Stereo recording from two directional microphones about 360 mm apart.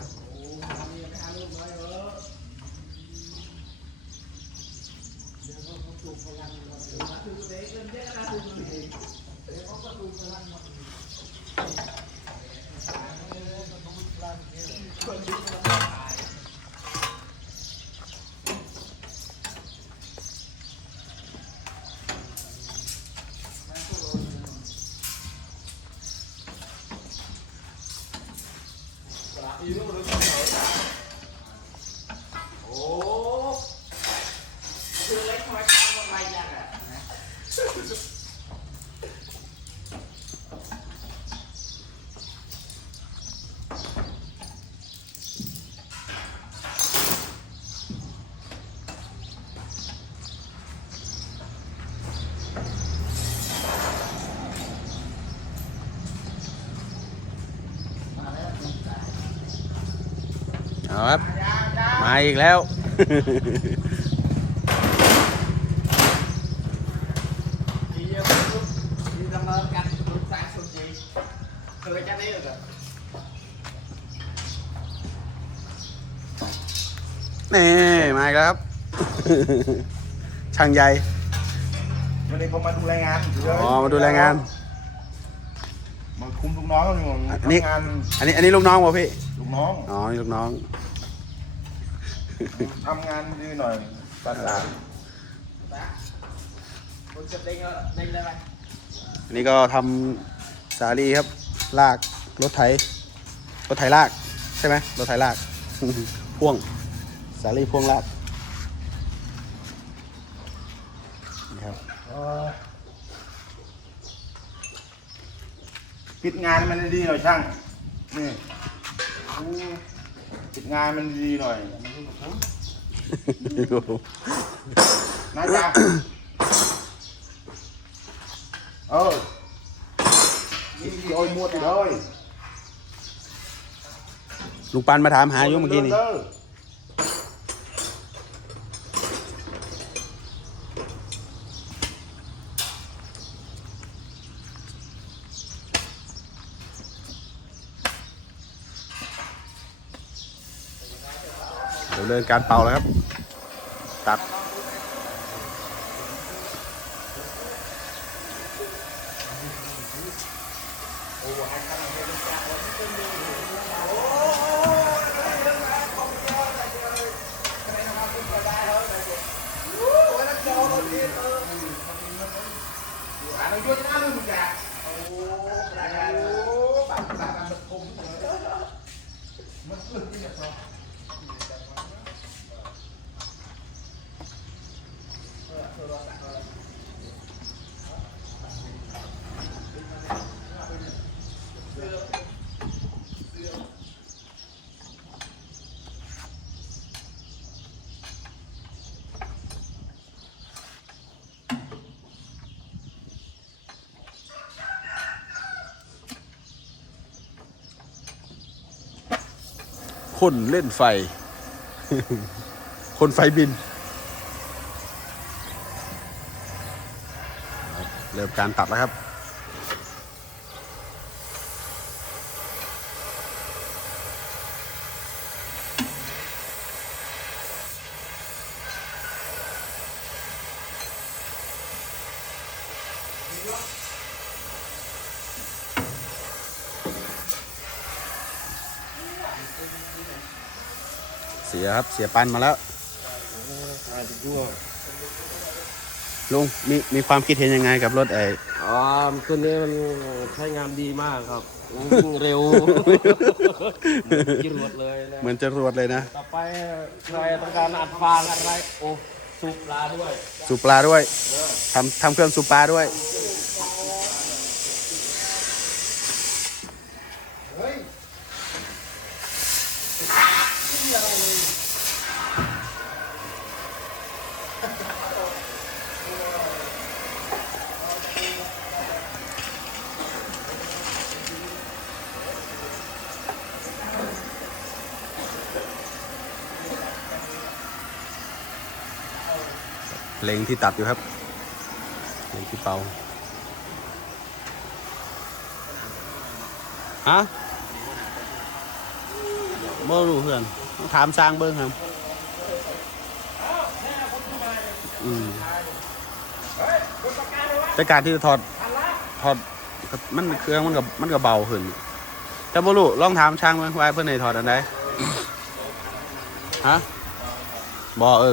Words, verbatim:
ครับมาอีกแล้วนี่มาอีกแล้วครับช่างใหญ่วันนี้เขามาดูแลงานอ๋อมาดูแลงานมาคุมลูกน้องอยู่อันนี้อันนี้อันนี้ลูกน้องป่ะพี่ลูกน้องอ๋อลูกน้องทำงานดีหน่อยตัดหลังอันนี้ก็ทำสาลีครับลากรถไถรถไถลากใช่ไหมรถไถลากพ่วงสาลีพ่วงลากนี่ครับปิดงานมันดีหน่อยช่างนี่ปิดงานมันดีหน่อยนะจ๊ะเออนี่โอ้ยมัวติดเลยลุงปันมาถามหาอยู่เมื่อกี้นี่เรื่องการเป่าแล้วครับตัด คนเล่นไฟ คนไฟบินเริ่มการตัดแล้วครับเสียครับเสียปันมาแล้วลุงมีมีความคิดเห็นยังไงกับรถไอ้อ๋อตัวนี้มันใช้งานดีมากครับวิ่งเร็วจรวดเลยนะเหมือนจรวดเลยนะต่อไปใครต้องการอัดฟางอะไรโอ้สูบปลาด้วยสูบปลาด้วยทำทำเครื่องสูบปลาด้วยเพลงที่ตัดอยู่ครับเพลงที่เป่าฮะเมื่อรู้เพื่อนต้องถามสร้างเบิ้งครับอืมแต่การที่ถอดถอดมันเครื่องมันกับมันกับเบาขึ้นแต่บ่รู้ลองถามช่างมันว่าเพื่อนไหนถอดอันใดฮะบ่เออ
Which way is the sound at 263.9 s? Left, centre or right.
Right.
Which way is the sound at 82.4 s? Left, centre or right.
Centre.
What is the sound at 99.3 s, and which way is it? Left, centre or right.
Speech, centre.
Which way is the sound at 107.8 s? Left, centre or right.
Centre.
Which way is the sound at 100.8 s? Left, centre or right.
Centre.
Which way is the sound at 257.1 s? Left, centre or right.
Centre.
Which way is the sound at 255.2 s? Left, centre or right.
Centre.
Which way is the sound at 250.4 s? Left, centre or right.
Centre.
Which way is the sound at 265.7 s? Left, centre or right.
Right.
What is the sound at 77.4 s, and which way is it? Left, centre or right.
Speech, centre.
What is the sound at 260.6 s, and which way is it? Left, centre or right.
Speech, centre.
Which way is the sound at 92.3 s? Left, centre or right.
Centre.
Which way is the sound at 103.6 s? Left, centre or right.
Centre.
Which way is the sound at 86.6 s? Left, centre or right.
Centre.